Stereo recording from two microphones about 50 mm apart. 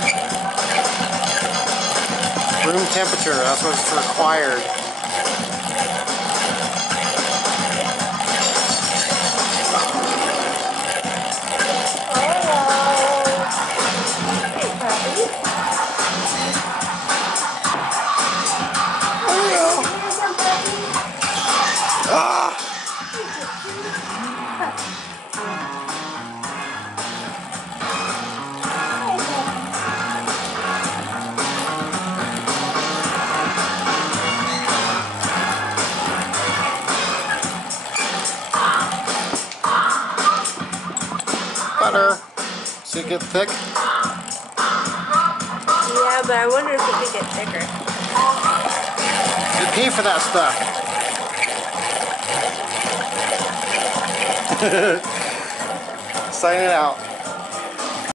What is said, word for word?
Room temperature, that's what's required. Butter. Does it get thick? Yeah, but I wonder if it could get thicker. You pay for that stuff. Sign it out.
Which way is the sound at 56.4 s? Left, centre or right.
Centre.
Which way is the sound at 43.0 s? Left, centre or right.
Centre.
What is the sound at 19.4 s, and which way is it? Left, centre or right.
Music, centre.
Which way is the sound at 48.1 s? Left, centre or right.
Centre.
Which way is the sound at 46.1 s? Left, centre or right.
Left.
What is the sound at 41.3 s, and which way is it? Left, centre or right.
Music, centre.